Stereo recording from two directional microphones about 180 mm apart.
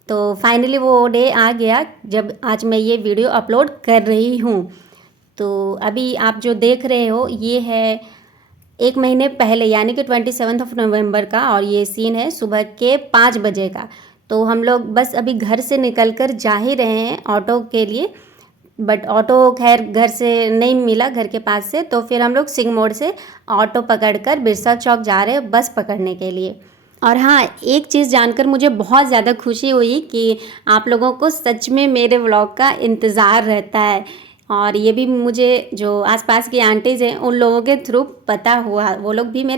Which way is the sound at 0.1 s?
20° right (ahead or behind).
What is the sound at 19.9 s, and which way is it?
A woman's voice, 25° right (ahead or behind).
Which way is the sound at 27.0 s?
40° right (ahead or behind).